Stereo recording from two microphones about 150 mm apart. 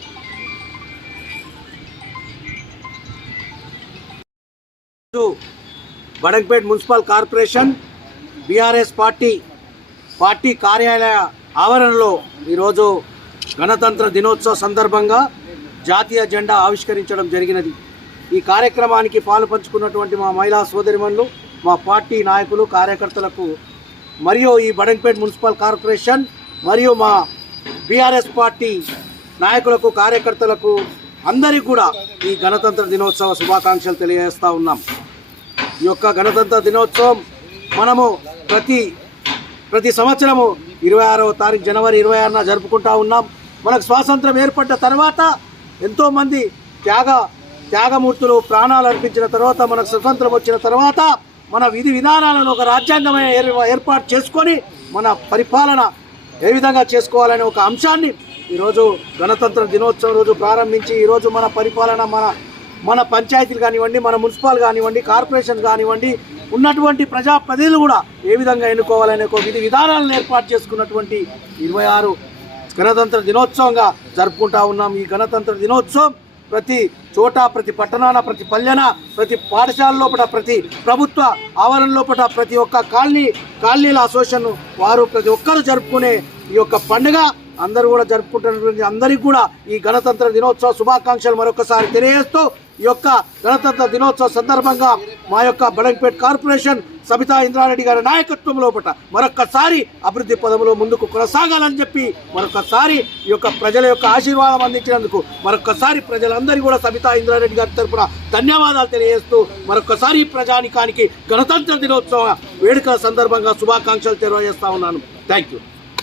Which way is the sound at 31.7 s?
35° right (ahead or behind).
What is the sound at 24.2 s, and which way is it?
A man's voice, 30° right (ahead or behind).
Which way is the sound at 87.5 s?
25° right (ahead or behind).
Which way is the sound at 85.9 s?
35° right (ahead or behind).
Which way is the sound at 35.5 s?
35° right (ahead or behind).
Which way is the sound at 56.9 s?
35° right (ahead or behind).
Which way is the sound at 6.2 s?
30° right (ahead or behind).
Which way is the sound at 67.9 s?
20° right (ahead or behind).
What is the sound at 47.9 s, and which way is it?
Speech, 30° right (ahead or behind).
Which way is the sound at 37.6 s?
35° right (ahead or behind).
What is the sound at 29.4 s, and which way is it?
A man's voice, 35° right (ahead or behind).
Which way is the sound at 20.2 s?
20° right (ahead or behind).